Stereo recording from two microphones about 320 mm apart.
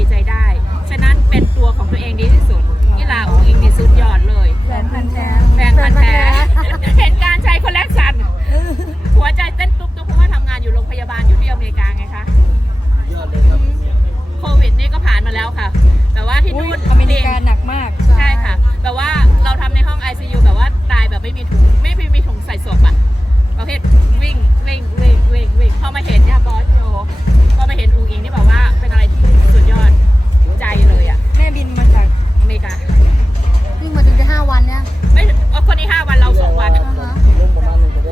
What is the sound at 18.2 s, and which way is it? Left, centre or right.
Music, centre.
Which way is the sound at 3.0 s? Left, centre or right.
Centre.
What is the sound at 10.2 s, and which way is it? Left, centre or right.
Music, centre.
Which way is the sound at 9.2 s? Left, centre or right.
Centre.